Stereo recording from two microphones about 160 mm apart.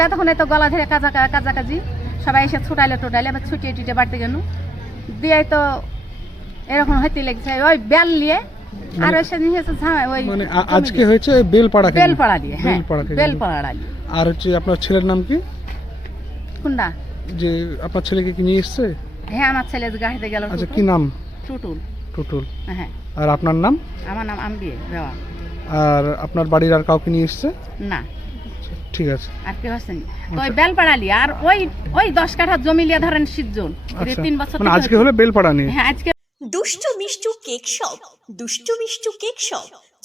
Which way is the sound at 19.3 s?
10° left (ahead or behind).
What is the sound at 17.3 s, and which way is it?
Speech, 30° left (ahead or behind).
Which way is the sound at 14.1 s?
30° left (ahead or behind).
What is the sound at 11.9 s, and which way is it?
A woman's voice, 15° left (ahead or behind).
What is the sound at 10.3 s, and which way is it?
Speech, 30° left (ahead or behind).